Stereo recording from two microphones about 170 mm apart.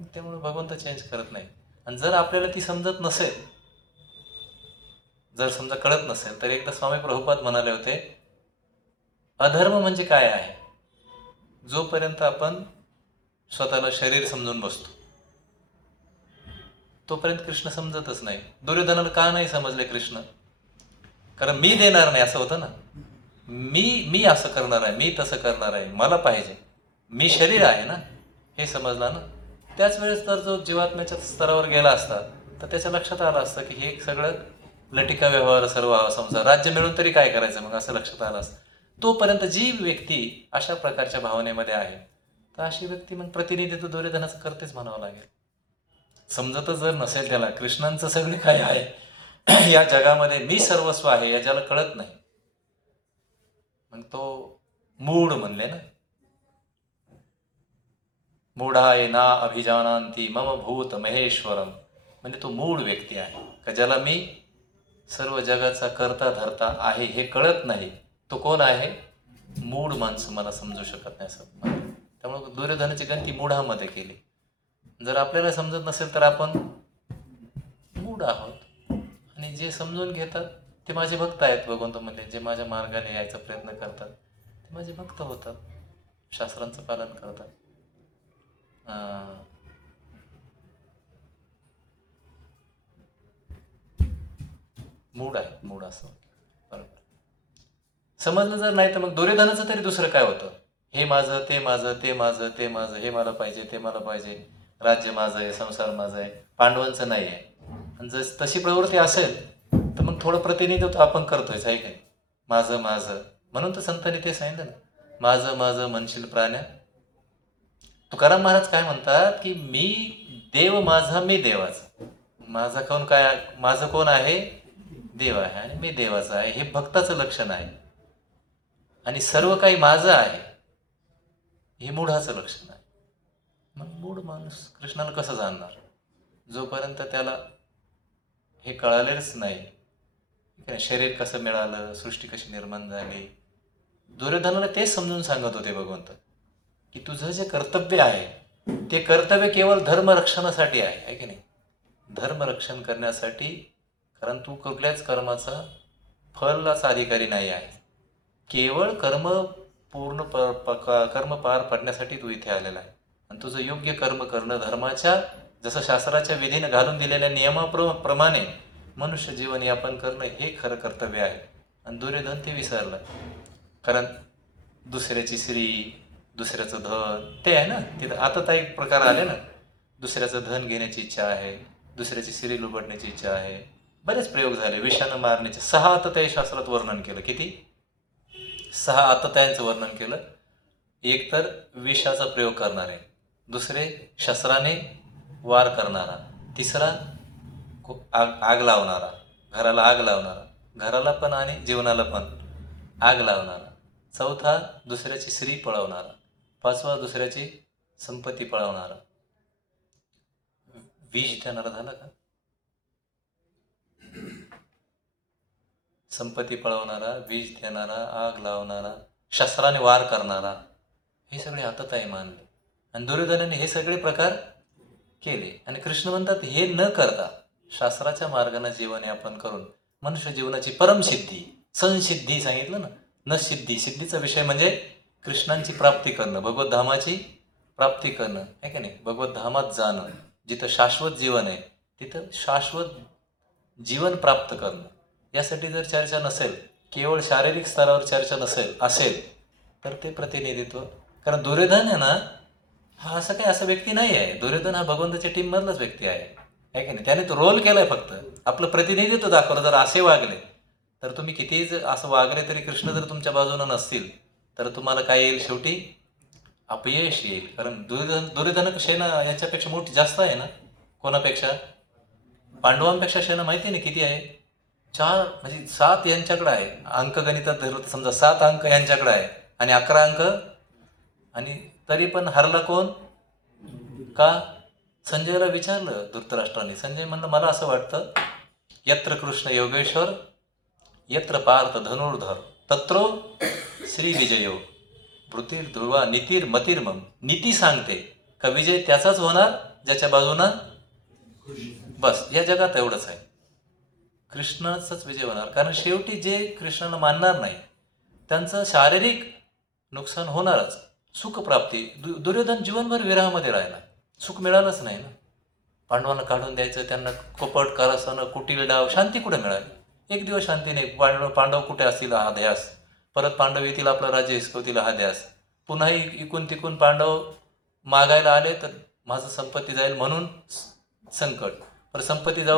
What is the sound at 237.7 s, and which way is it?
Speech, 25° right (ahead or behind).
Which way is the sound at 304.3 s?
25° right (ahead or behind).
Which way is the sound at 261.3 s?
25° right (ahead or behind).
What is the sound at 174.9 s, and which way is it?
Speech, 25° right (ahead or behind).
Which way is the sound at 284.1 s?
25° right (ahead or behind).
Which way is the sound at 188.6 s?
25° right (ahead or behind).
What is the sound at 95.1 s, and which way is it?
A man's voice, 25° right (ahead or behind).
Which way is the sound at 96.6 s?
25° right (ahead or behind).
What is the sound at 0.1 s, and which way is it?
A man's voice, 25° right (ahead or behind).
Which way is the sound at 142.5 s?
25° right (ahead or behind).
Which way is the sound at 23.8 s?
25° right (ahead or behind).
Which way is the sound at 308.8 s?
25° right (ahead or behind).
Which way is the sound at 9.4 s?
25° right (ahead or behind).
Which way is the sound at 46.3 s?
25° right (ahead or behind).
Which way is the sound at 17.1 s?
25° right (ahead or behind).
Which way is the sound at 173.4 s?
25° right (ahead or behind).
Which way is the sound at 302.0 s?
25° right (ahead or behind).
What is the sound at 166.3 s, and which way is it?
Speech, 25° right (ahead or behind).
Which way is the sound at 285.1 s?
25° right (ahead or behind).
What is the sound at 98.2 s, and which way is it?
A man's voice, 25° right (ahead or behind).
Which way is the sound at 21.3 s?
25° right (ahead or behind).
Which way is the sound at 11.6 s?
25° right (ahead or behind).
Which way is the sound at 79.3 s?
25° right (ahead or behind).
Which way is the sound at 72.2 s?
25° right (ahead or behind).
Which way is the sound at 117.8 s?
25° right (ahead or behind).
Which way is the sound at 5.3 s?
25° right (ahead or behind).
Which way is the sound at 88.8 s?
25° right (ahead or behind).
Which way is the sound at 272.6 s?
25° right (ahead or behind).